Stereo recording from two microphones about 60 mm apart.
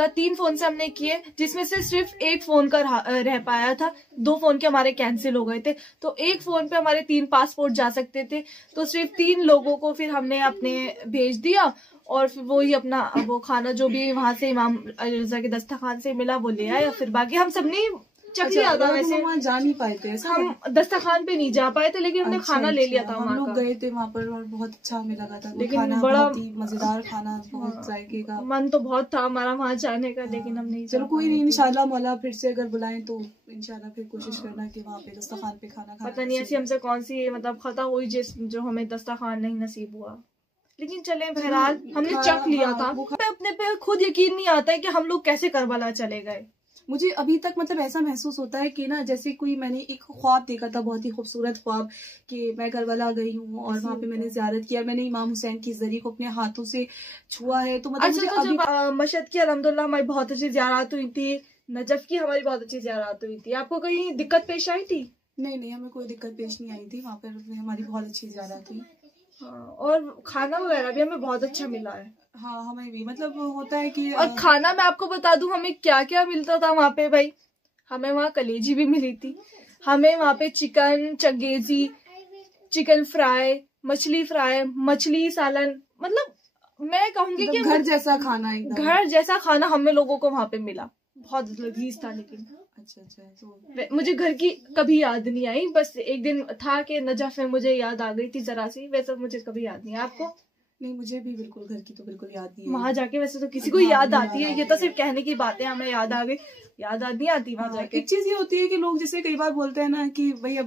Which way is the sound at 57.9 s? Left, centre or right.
Left.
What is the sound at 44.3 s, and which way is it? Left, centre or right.
Speech, left.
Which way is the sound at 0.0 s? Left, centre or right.
Left.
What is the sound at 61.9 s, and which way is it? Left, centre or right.
Speech, centre.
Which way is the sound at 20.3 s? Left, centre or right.
Centre.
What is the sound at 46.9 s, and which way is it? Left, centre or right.
Speech, right.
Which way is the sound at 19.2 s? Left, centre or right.
Right.